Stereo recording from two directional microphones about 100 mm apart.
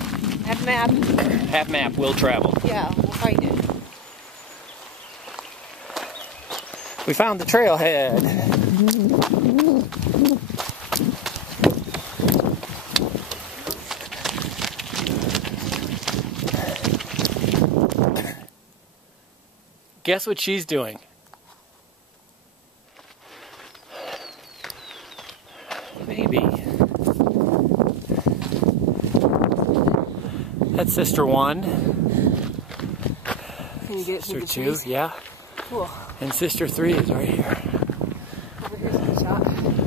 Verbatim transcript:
Have map. Have map, will travel. Yeah, we'll find it. We found the trailhead. Guess what she's doing? Maybe. That's sister one. Can you get sister two? Trees? Yeah. Cool. And sister three is right here.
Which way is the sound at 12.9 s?
5° right (ahead or behind).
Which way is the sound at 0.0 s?
Centre (ahead or behind).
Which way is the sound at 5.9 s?
Centre (ahead or behind).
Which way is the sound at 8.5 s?
Centre (ahead or behind).